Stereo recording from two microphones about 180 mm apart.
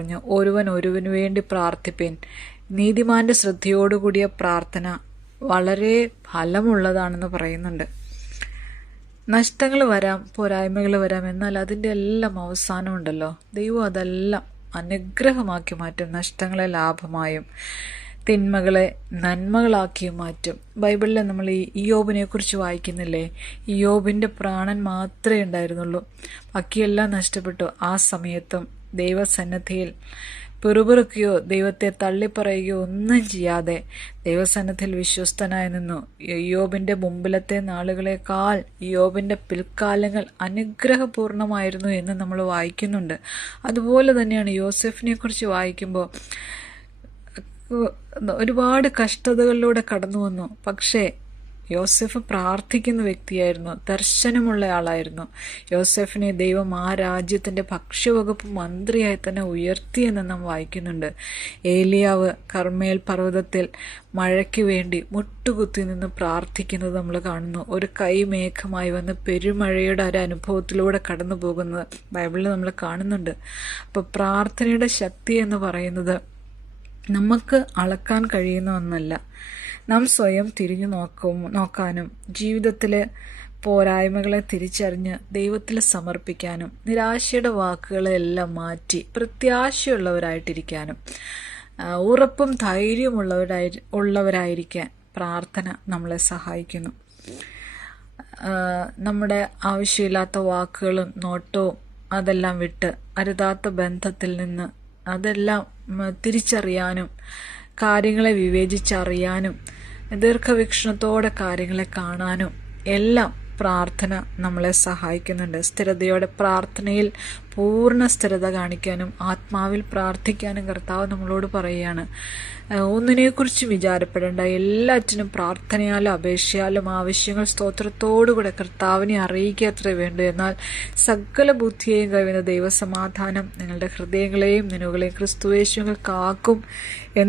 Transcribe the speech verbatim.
ഒരുവൻ ഒരുവന് വേണ്ടി പ്രാർത്ഥിപ്പീൻ. നീതിമാന്റെ ശ്രദ്ധയോടുകൂടിയ പ്രാർത്ഥന വളരെ ഫലമുള്ളതാണെന്ന് പറയുന്നുണ്ട്. നഷ്ടങ്ങൾ വരാം, പോരായ്മകൾ വരാം, എന്നാൽ അതിൻ്റെ എല്ലാം അവസാനമുണ്ടല്ലോ, ദൈവം അതെല്ലാം അനുഗ്രഹമാക്കി മാറ്റും. നഷ്ടങ്ങളെ ലാഭമായും തിന്മകളെ നന്മകളാക്കിയും മാറ്റും. ബൈബിളിൽ നമ്മൾ ഈ ഇയ്യോബിനെ കുറിച്ച് വായിക്കുന്നില്ലേ? ഇയ്യോബിൻ്റെ പ്രാണൻ മാത്രമേ ഉണ്ടായിരുന്നുള്ളൂ, ബാക്കിയെല്ലാം നഷ്ടപ്പെട്ടു. ആ സമയത്തും ദൈവസന്നിധിയിൽ പിറുപിറുക്കുകയോ ദൈവത്തെ തള്ളിപ്പറയുകയോ ഒന്നും ചെയ്യാതെ ദൈവസന്നിധിയിൽ വിശ്വസ്തനായി നിന്നു. ഇയ്യോബിൻ്റെ മുമ്പിലത്തെ നാളുകളെക്കാൾ ഇയ്യോബിൻ്റെ പിൽക്കാലങ്ങൾ അനുഗ്രഹപൂർണമായിരുന്നു എന്ന് നമ്മൾ വായിക്കുന്നുണ്ട്. അതുപോലെ തന്നെയാണ് യോസെഫിനെ കുറിച്ച് വായിക്കുമ്പോൾ ഒരുപാട് കഷ്ടതകളിലൂടെ കടന്നു വന്നു. പക്ഷേ യോസെഫ് പ്രാർത്ഥിക്കുന്ന വ്യക്തിയായിരുന്നു, ദർശനമുള്ള ആളായിരുന്നു. യോസെഫിനെ ദൈവം ആ രാജ്യത്തിൻ്റെ ഭക്ഷ്യവകുപ്പ് മന്ത്രിയായി തന്നെ ഉയർത്തിയെന്ന് നാം വായിക്കുന്നുണ്ട്. ഏലിയാവ് കർമ്മേൽ പർവ്വതത്തിൽ മഴയ്ക്ക് വേണ്ടി മുട്ടുകുത്തി നിന്ന് പ്രാർത്ഥിക്കുന്നത് നമ്മൾ കാണുന്നു. ഒരു കൈമേഘമായി വന്ന് പെരുമഴയുടെ ഒരു അനുഭവത്തിലൂടെ കടന്നു പോകുന്നത് ബൈബിളിൽ നമ്മൾ കാണുന്നുണ്ട്. അപ്പോൾ പ്രാർത്ഥനയുടെ ശക്തി എന്ന് പറയുന്നത് നമുക്ക് അളക്കാൻ കഴിയുന്ന ഒന്നല്ല. നാം സ്വയം തിരിഞ്ഞു നോക്കും നോക്കാനും ജീവിതത്തിലെ പോരായ്മകളെ തിരിച്ചറിഞ്ഞ് ദൈവത്തിൽ സമർപ്പിക്കാനും നിരാശയുടെ വാക്കുകളെല്ലാം മാറ്റി പ്രത്യാശയുള്ളവരായിട്ടിരിക്കാനും ഉറപ്പും ധൈര്യമുള്ളവരായി ഉള്ളവരായിരിക്കാൻ പ്രാർത്ഥന നമ്മളെ സഹായിക്കുന്നു. നമ്മുടെ ആവശ്യമില്ലാത്ത വാക്കുകളും നോട്ടവും അതെല്ലാം വിട്ട് അരുതാത്ത ബന്ധത്തിൽ നിന്ന് അതെല്ലാം തിരിച്ചറിയാനും കാര്യങ്ങളെ വിവേചിച്ചറിയാനും ദീർഘവീക്ഷണത്തോടെ കാര്യങ്ങളെ കാണാനും എല്ലാം പ്രാർത്ഥന നമ്മളെ സഹായിക്കുന്നുണ്ട്. സ്ഥിരതയോടെ പ്രാർത്ഥനയിൽ പൂർണ്ണ സ്ഥിരത കാണിക്കാനും ആത്മാവിൽ പ്രാർത്ഥിക്കാനും കർത്താവ് നമ്മളോട് പറയുകയാണ്. ഒന്നിനെക്കുറിച്ച് വിചാരപ്പെടേണ്ട, എല്ലാറ്റിനും പ്രാർത്ഥനയാലും അപേക്ഷയാലും ആവശ്യങ്ങൾ സ്തോത്രത്തോടുകൂടെ കർത്താവിനെ അറിയിക്കത്രേ വേണ്ടു. എന്നാൽ സകല ബുദ്ധിയെയും കവിയുന്ന ദൈവസമാധാനം നിങ്ങളുടെ ഹൃദയങ്ങളെയും നിലവുകളെയും ക്രിസ്തുയേശുവിൽ കാക്കും എന്ന്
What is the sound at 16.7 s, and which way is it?
Speech, 15° right (ahead or behind).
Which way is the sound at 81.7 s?
25° right (ahead or behind).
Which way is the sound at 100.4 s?
5° right (ahead or behind).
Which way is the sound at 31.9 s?
5° left (ahead or behind).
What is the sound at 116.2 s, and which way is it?
A woman's voice, 5° right (ahead or behind).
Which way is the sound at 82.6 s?
15° right (ahead or behind).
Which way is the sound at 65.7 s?
5° right (ahead or behind).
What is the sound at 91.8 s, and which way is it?
Speech, centre (ahead or behind).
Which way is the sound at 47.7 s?
5° right (ahead or behind).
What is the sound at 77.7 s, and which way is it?
Speech, 10° right (ahead or behind).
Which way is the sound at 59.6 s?
5° left (ahead or behind).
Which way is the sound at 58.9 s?
5° left (ahead or behind).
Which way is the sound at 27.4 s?
10° right (ahead or behind).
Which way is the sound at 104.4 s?
5° left (ahead or behind).